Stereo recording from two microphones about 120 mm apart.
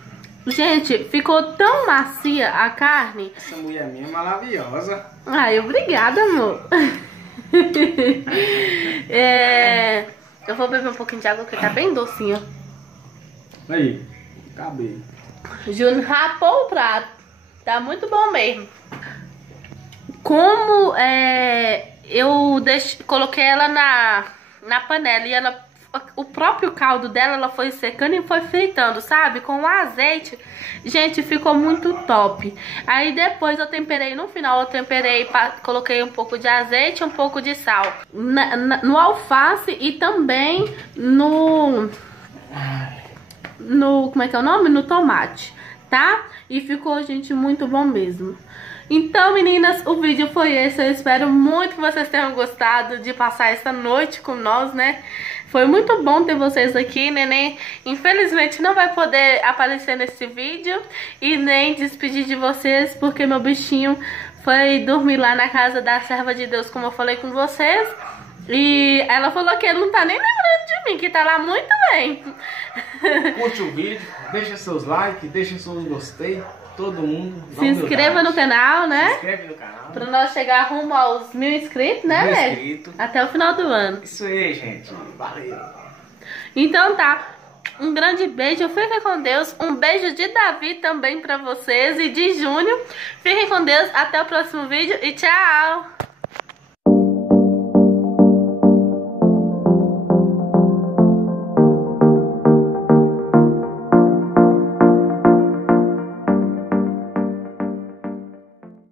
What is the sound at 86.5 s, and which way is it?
A woman's voice, centre (ahead or behind).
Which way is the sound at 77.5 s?
10° left (ahead or behind).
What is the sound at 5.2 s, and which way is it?
Speech, 20° left (ahead or behind).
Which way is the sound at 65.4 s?
10° left (ahead or behind).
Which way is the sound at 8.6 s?
15° left (ahead or behind).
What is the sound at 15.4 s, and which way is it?
A woman's voice, 15° right (ahead or behind).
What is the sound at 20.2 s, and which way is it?
A woman's voice, 20° left (ahead or behind).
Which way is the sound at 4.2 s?
85° left.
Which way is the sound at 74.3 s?
25° left (ahead or behind).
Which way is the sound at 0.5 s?
15° left (ahead or behind).